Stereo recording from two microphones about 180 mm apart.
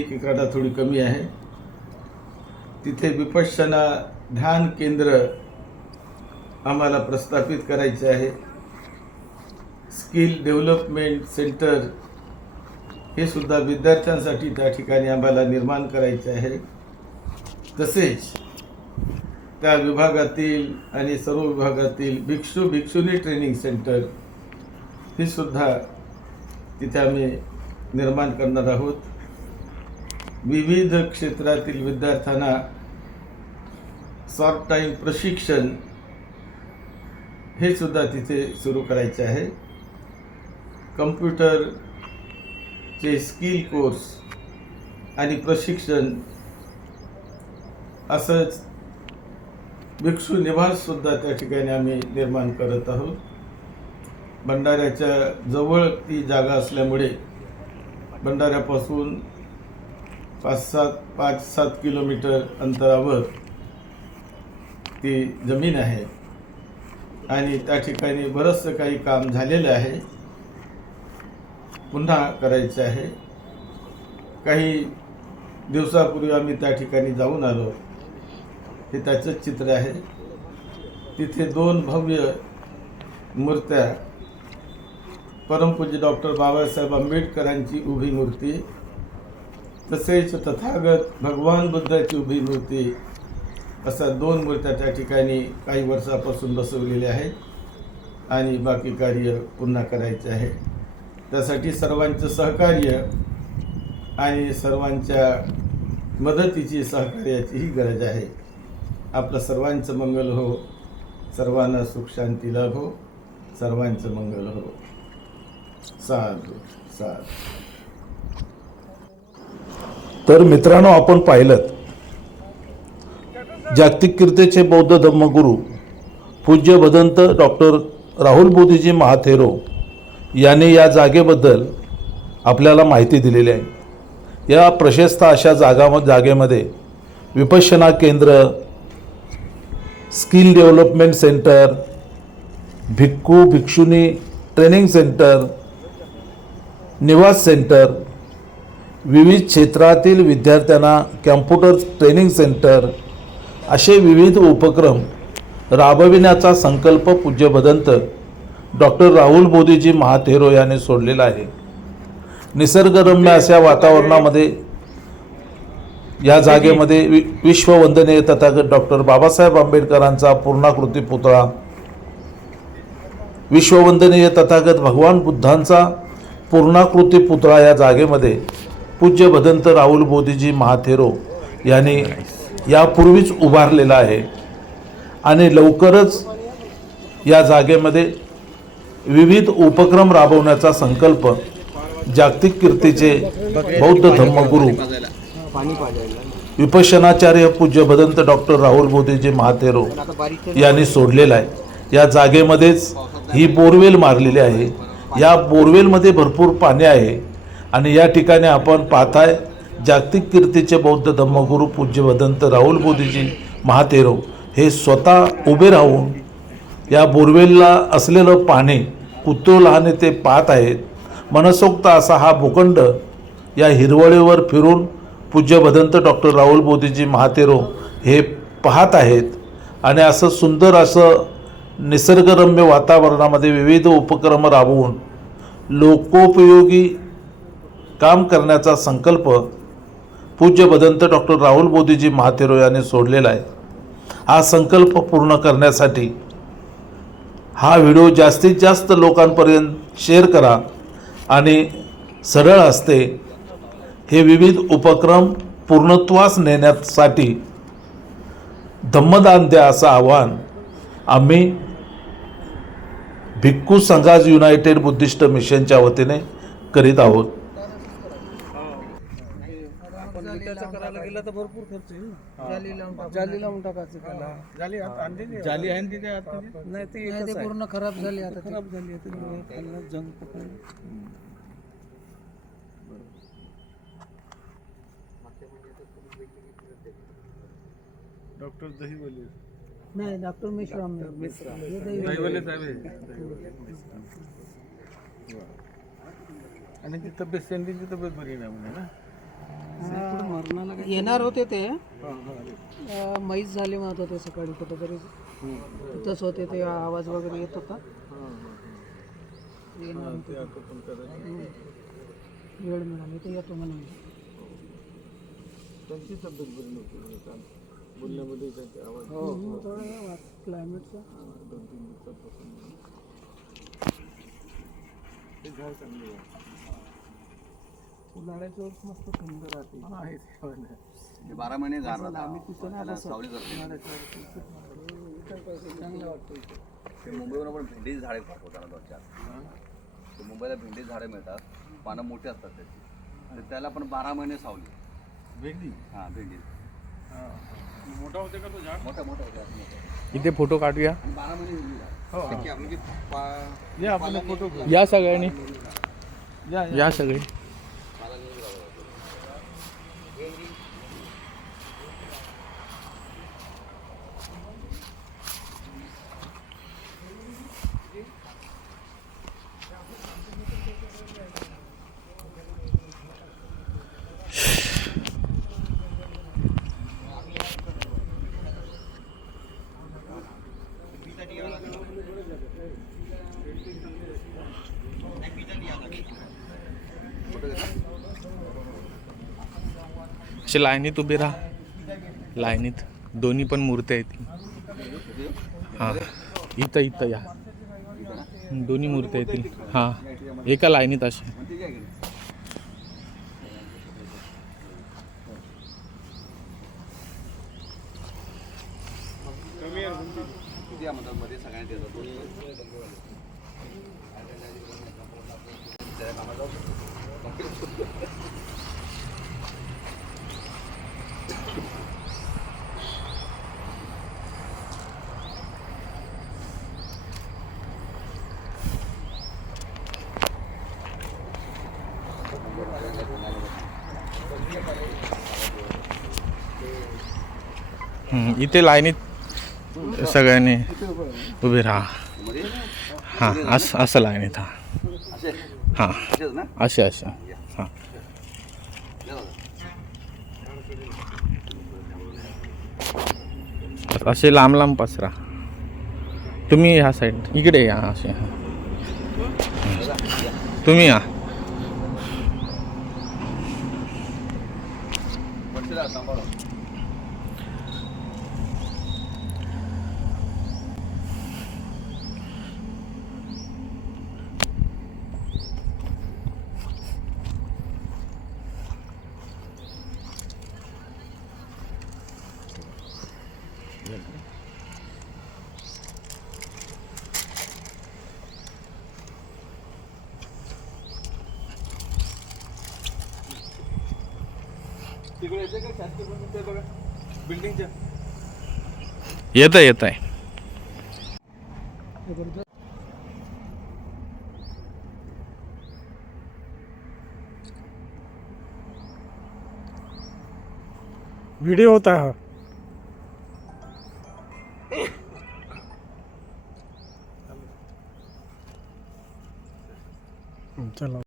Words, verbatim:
एकाग्रता थोडी कमी आहे. तिथे विपश्यना ध्यान केंद्र आम्हाला प्रस्थापित करायचे आहे. स्किल डेव्हलपमेंट सेंटर हे सुद्धा विद्यार्थ्यांसाठी त्या ठिकाणी आम्हाला निर्माण करायचे आहे. तसेच त्या विभागातील आणि सर्व विभागातील भिक्षू भिक्षुणी ट्रेनिंग सेंटर ही सुद्धा तिथे आम्ही निर्माण करणार आहोत. विविध क्षेत्रातील विद्यार्थ्यांना शॉर्ट टाईम प्रशिक्षण हे सुद्धा तिथे सुरू करायचे आहे. कम्प्युटरचे स्किल कोर्स आणि प्रशिक्षण असंच भिक्षू निवाससुद्धा त्या ठिकाणी आम्ही निर्माण करत आहोत. भंडाऱ्याच्या जवळ ती जागा असल्यामुळे भंडाऱ्यापासून पाच सात पाच सात किलोमीटर अंतरावर ती जमीन आहे आणि त्या ठिकाणी बरंचसं काही काम झालेलं आहे, पुन्हा करायचं आहे. काही दिवसापूर्वी आम्ही त्या ठिकाणी जाऊन आलो, हे त्याचंच चित्र आहे. तिथे दोन भव्य मूर्त्या, परमपूज्य डॉक्टर बाबासाहेब आंबेडकरांची उभी मूर्ती, तसेच तथागत भगवान बुद्धाची उभी मूर्ती, अशा दोन मूर्त्या त्या ठिकाणी काही वर्षापासून बसवलेल्या आहेत आणि बाकी कार्य पुन्हा करायचे आहे. त्यासाठी सर्वांचं सहकार्य आणि सर्वांच्या मदतीची सहकार्याचीही गरज आहे. आपलं सर्वांचं मंगल हो, सर्वांना सुख शांती लाभो, सर्वांचं मंगल हो. साधू साधू. तर मित्रांनो, आपण पाहिलं जागतिक कीर्तीचे बौद्ध धम्मगुरू पूज्य भदंत डॉक्टर राहुल बोधीजी महाथेरो यांनी या जागेबद्दल आपल्याला माहिती दिलेली आहे. या प्रशस्त अशा जागा जागेमध्ये विपश्यना केंद्र, स्किल डेव्हलपमेंट सेंटर, भिक्खू भिक्षुणी ट्रेनिंग सेंटर, निवास सेंटर, विविध क्षेत्रातील विद्यार्थ्यांना कॅम्प्युटर ट्रेनिंग सेंटर असे विविध उपक्रम राबविण्याचा संकल्प पूज्य भदंत डॉक्टर राहुल बोधीजी महाथेरो यांनी सोडलेला आहे. निसर्गरम्य अशा वातावरणामध्ये या जागेमध्ये वि विश्ववंदनीय तथागत डॉक्टर बाबासाहेब आंबेडकरांचा पूर्णाकृती पुतळा, विश्ववंदनीय तथागत भगवान बुद्धांचा पूर्णाकृती पुतळा या जागेमध्ये पूज्य भदंत राहुल बोधीजी महाथेरो यांनी यापूर्वीच उभारलेला आहे आणि लवकरच या जागेमध्ये विविध उपक्रम राबवण्याचा संकल्प जागतिक कीर्तीचे बौद्ध धम्मगुरू विपश्यनाचार्य पूज्य भदंत डॉक्टर राहुल बोधीजी महाथेरो यांनी सोडलेला आहे. या जागेमध्येच ही बोरवेल मारलेली आहे. या बोरवेलमध्ये भरपूर पाणी आहे आणि या ठिकाणी आपण पाहताय जागतिक कीर्तीचे बौद्ध धम्मगुरू पूज्य भदंत राहुल बोधीजी महाथेरो हे स्वतः उभे राहून या बोरवेलला असलेलं पाणी कुतूहलाने ते पाहत आहेत. मनसोक्त असा हा भूखंड या हिरवळीवर फिरून पूज्य भदंत डॉक्टर राहुल बोधीजी महाथेरो हे पाहत आहेत आणि असं सुंदर असं निसर्गरम्य वातावरणामध्ये विविध उपक्रम राबवून लोकोपयोगी काम करण्याचा संकल्प पूज्य भदंत डॉक्टर राहुल बोधीजी महाथेरो यांनी सोडलेला आहे. हा संकल्प पूर्ण करण्यासाठी हा व्हिडिओ जास्तीत जास्त लोकांपर्यंत शेअर करा आणि सरळ हस्ते हे विविध उपक्रम पूर्णत्वास नेण्यासाठी धम्मदान द्या असं आवाहन आम्ही भिक्खू संघाज युनायटेड बुद्धिस्ट मिशनच्या वतीने करीत आहोत. करायला गेला तर भरपूर खर्च येईल ना. जाली लावून जाली लावून टाकायचं त्याला. जाली आणली जाली आहे तिथे नाही, ती पूर्ण खराब झाली. आता खराब झाली आता जंग डॉक्टर दहीवले नाही, डॉक्टर मेश्राम दहीवले साहेब. आणि ती तब्येत सेंडीची तब्येत बरी नाही म्हणे ना. येणार होते ते, मैस झाले म्हणत होते सकाळी कुठेतरी तिथंच होते ते, आवाज वगैरे येत होता. वेळ मिळाली तर येतो म्हणून. त्यांची तब्येत बरी नव्हती बोलण्यामध्ये आवाज थोडा क्लायमेटचा दोन तीन दिवसापासून ते झाड चांगली आहे. उन्हाळ्याच्या वेळेस मस्त थंड राहते. बारा महिने झाड राहतात. आम्ही तिथं ना सावली जाते चांगलं वाटतं. ते मुंबईवर पण भेंडीची झाडे पाठवतात दोन चार. ते मुंबईला भेंडीची झाडे मिळतात, पानं मोठी असतात त्याची, आणि त्याला पण बारा महिने सावली भेंडी. हां भेंडी मोठा होते का तो झाड? मोठा मोठा होता. इथे फोटो काढूया. बारा महिने म्हणजे फोटो या सगळ्यांनी या सगळे. असे लाईनीत उभे राहा, लाईनीत. दोन्ही पण मूर्त्या आहेत. हां इथं इथं या, दोन्ही मूर्त्या येतील. हां एका लाईनीत असे. इथे लाईनीत सगळ्यांनी उभे राहा. हां असं असं लाईनीत. हां हां असे असे. हां असे लांब लांब पसरा. तुम्ही ह्या साईड इकडे या असे. तुम्ही या. येत आहे येत आहे. व्हिडिओ होता हा. चला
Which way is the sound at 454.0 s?
10° right (ahead or behind).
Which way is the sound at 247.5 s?
Centre (ahead or behind).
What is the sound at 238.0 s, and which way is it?
A man's voice, centre (ahead or behind).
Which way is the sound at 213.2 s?
Centre (ahead or behind).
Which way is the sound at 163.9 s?
15° left (ahead or behind).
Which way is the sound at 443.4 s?
15° left (ahead or behind).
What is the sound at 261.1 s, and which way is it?
A man's voice, 5° left (ahead or behind).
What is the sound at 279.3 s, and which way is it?
A man's voice, 30° right (ahead or behind).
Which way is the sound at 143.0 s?
10° right (ahead or behind).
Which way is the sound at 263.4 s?
5° left (ahead or behind).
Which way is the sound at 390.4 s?
5° right (ahead or behind).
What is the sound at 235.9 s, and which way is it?
A man's voice, 15° right (ahead or behind).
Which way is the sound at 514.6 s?
10° left (ahead or behind).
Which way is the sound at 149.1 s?
10° right (ahead or behind).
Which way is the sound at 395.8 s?
5° right (ahead or behind).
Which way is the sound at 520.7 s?
Centre (ahead or behind).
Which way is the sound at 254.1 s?
Centre (ahead or behind).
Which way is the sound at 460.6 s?
10° left (ahead or behind).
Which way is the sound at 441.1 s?
25° left (ahead or behind).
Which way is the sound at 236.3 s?
Centre (ahead or behind).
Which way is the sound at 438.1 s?
15° left (ahead or behind).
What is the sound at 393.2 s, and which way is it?
Speech, 10° left (ahead or behind).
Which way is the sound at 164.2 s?
5° right (ahead or behind).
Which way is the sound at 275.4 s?
30° right (ahead or behind).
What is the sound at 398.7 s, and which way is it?
A man's voice, 40° right (ahead or behind).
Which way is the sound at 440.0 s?
15° left (ahead or behind).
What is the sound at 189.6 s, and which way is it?
A man's voice, 5° right (ahead or behind).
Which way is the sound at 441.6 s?
Centre (ahead or behind).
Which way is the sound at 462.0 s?
Centre (ahead or behind).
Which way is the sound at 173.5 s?
5° right (ahead or behind).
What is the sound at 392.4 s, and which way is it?
Speech, 5° right (ahead or behind).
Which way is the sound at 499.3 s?
Centre (ahead or behind).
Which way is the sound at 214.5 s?
Centre (ahead or behind).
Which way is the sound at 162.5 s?
5° right (ahead or behind).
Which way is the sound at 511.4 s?
Centre (ahead or behind).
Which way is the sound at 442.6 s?
10° left (ahead or behind).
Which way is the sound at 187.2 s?
5° right (ahead or behind).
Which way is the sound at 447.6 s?
10° right (ahead or behind).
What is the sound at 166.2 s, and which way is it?
A man's voice, 5° right (ahead or behind).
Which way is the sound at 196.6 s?
Centre (ahead or behind).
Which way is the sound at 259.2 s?
Centre (ahead or behind).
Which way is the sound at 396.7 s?
25° right (ahead or behind).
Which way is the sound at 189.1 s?
Centre (ahead or behind).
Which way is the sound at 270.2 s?
10° left (ahead or behind).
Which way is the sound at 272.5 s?
60° left (ahead or behind).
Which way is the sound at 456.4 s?
10° right (ahead or behind).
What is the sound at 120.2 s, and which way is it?
A man's voice, 10° right (ahead or behind).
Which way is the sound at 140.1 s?
10° right (ahead or behind).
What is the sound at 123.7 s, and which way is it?
A man's voice, 15° right (ahead or behind).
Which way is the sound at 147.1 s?
10° right (ahead or behind).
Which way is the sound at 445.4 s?
Centre (ahead or behind).